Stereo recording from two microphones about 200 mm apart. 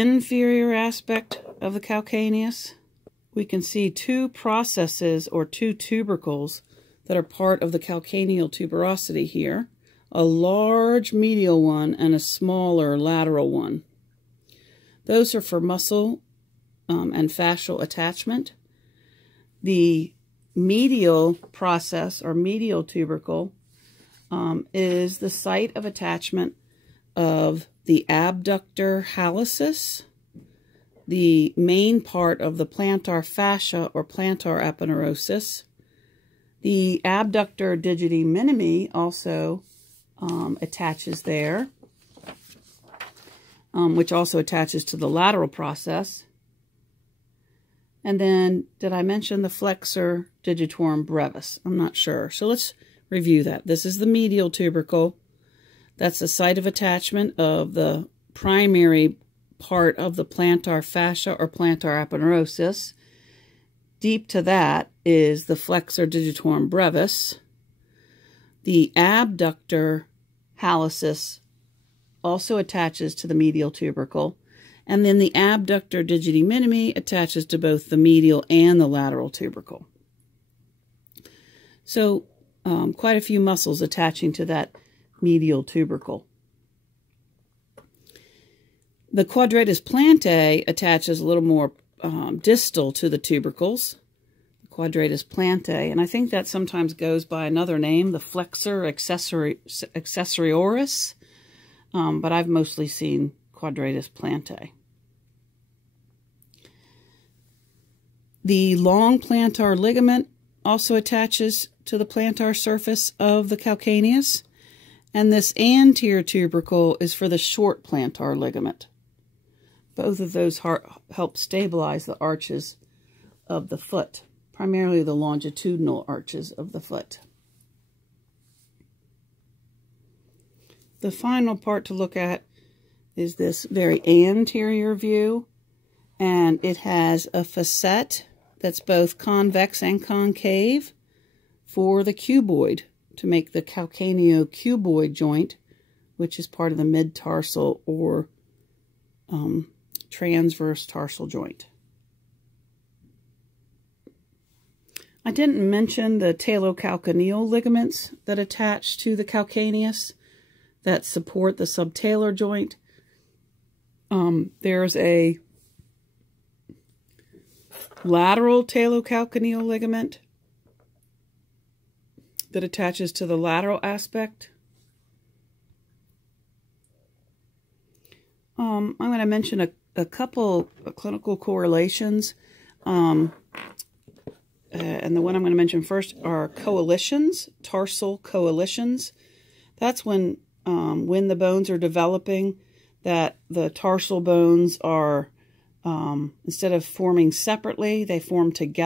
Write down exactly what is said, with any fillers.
inferior aspect of the calcaneus, we can see two processes or two tubercles that are part of the calcaneal tuberosity here. A large medial one and a smaller lateral one. Those are for muscle um, and fascial attachment. The medial process or medial tubercle um, is the site of attachment of the abductor hallucis, the main part of the plantar fascia or plantar aponeurosis. The abductor digiti minimi also um, attaches there, um, which also attaches to the lateral process. And then, did I mention the flexor digitorum brevis? I'm not sure. So let's review that. This is the medial tubercle. That's the site of attachment of the primary part of the plantar fascia or plantar aponeurosis. Deep to that is the flexor digitorum brevis. The abductor hallucis also attaches to the medial tubercle. And then the abductor digiti minimi attaches to both the medial and the lateral tubercle. So um, quite a few muscles attaching to that medial tubercle. The quadratus plantae attaches a little more um, distal to the tubercles, the quadratus plantae, and I think that sometimes goes by another name, the flexor accessori accessorioris, um, but I've mostly seen quadratus plantae. The long plantar ligament also attaches to the plantar surface of the calcaneus, and this anterior tubercle is for the short plantar ligament. Both of those help stabilize the arches of the foot, primarily the longitudinal arches of the foot. The final part to look at is this very anterior view, and it has a facet that's both convex and concave for the cuboid to make the calcaneo-cuboid joint, which is part of the mid-tarsal or um, transverse tarsal joint. I didn't mention the talocalcaneal ligaments that attach to the calcaneus that support the subtalar joint. Um, there's a lateral talocalcaneal ligament that attaches to the lateral aspect. Um, I'm going to mention a, a couple of clinical correlations. Um, uh, and the one I'm going to mention first are coalitions, tarsal coalitions. That's when, um, when the bones are developing, that the tarsal bones are, um, instead of forming separately, they form together.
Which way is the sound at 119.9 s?
10° left (ahead or behind).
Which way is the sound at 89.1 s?
30° left (ahead or behind).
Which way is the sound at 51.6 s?
15° left (ahead or behind).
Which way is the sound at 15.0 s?
25° left (ahead or behind).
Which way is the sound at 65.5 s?
20° left (ahead or behind).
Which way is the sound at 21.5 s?
Centre (ahead or behind).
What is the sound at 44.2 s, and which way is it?
Speech, 15° left (ahead or behind).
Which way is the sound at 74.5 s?
15° left (ahead or behind).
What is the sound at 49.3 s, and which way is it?
Speech, 15° left (ahead or behind).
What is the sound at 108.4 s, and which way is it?
Speech, 35° left (ahead or behind).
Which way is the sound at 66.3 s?
25° left (ahead or behind).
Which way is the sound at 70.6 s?
Centre (ahead or behind).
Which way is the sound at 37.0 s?
5° left (ahead or behind).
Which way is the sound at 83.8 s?
10° left (ahead or behind).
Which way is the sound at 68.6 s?
25° left (ahead or behind).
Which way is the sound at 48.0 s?
5° right (ahead or behind).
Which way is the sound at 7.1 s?
25° left (ahead or behind).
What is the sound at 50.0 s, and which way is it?
Speech, centre (ahead or behind).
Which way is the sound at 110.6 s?
35° left (ahead or behind).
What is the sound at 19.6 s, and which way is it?
Speech, 5° left (ahead or behind).